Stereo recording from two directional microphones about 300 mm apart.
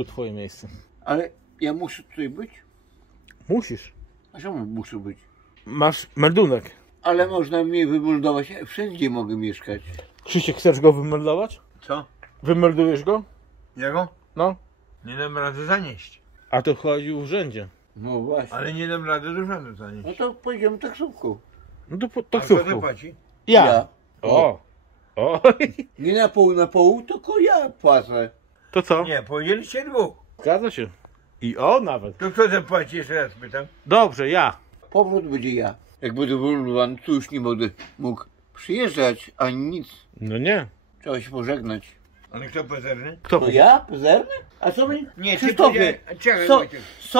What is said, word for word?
Twoje miejsce. Ale ja muszę tutaj być? Musisz. A czemu muszę być? Masz meldunek. Ale można mnie wymeldować, ja wszędzie mogę mieszkać. Krzysiek, chcesz go wymeldować? Co? Wymeldujesz go? Jego? No. Nie dam rady zanieść. A to chodzi w urzędzie. No właśnie. Ale nie dam rady do urzędu zanieść. No to pojedziemy taksówką. No to po, taksówką. A kto to płaci? Ja. ja. O. o. Nie na pół, na pół, tylko ja płacę. To co? Nie, powiedzieliście dwóch. Zgadza się. I o nawet. To kto to płaci? Jeszcze raz pytam. Dobrze, ja. Powrót będzie ja. Jak będę wymeldowany, to już nie będę mógł przyjeżdżać, ani nic. No nie. Trzeba się pożegnać. Ale kto pezerny? Kto? To ja? Pezerny? A co my? Nie, Krzysztofie. Ty so, so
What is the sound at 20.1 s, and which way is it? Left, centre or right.
Speech, right.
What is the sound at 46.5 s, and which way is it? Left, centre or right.
Speech, centre.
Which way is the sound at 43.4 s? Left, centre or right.
Right.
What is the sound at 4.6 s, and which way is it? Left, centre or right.
A man's voice, centre.